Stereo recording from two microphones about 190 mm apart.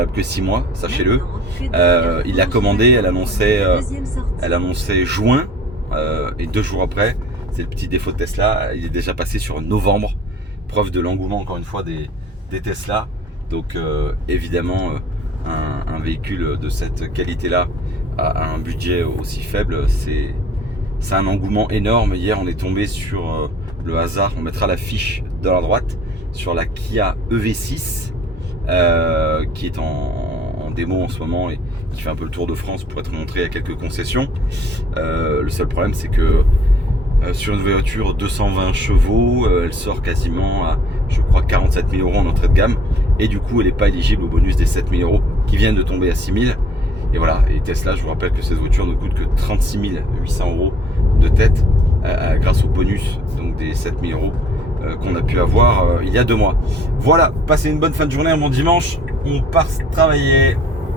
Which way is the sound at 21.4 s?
60° right (ahead or behind).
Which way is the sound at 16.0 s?
55° right (ahead or behind).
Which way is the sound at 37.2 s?
65° right (ahead or behind).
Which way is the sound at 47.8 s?
65° right (ahead or behind).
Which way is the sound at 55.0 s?
65° right (ahead or behind).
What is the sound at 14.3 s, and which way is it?
Speech, 65° right (ahead or behind).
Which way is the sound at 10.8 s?
70° right (ahead or behind).